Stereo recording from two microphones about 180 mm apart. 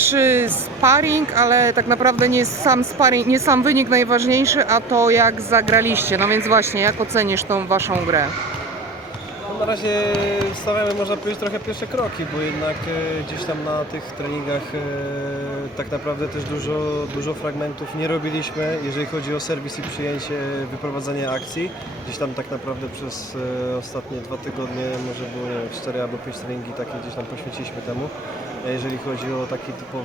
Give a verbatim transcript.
sparring, ale tak naprawdę nie jest sam sparring, nie sam wynik najważniejszy, a to jak zagraliście. No więc właśnie, jak ocenisz tą waszą grę? No na razie stawiamy, można powiedzieć, trochę pierwsze kroki, bo jednak e, gdzieś tam na tych treningach e, tak naprawdę też dużo, dużo fragmentów nie robiliśmy, jeżeli chodzi o serwis i przyjęcie, wyprowadzenie akcji. Gdzieś tam tak naprawdę przez e, ostatnie dwa tygodnie, może było cztery albo pięć treningi takie gdzieś tam poświęciliśmy temu, jeżeli chodzi o taki typowy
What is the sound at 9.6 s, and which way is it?
Speech, 20° left (ahead or behind).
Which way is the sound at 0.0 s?
15° right (ahead or behind).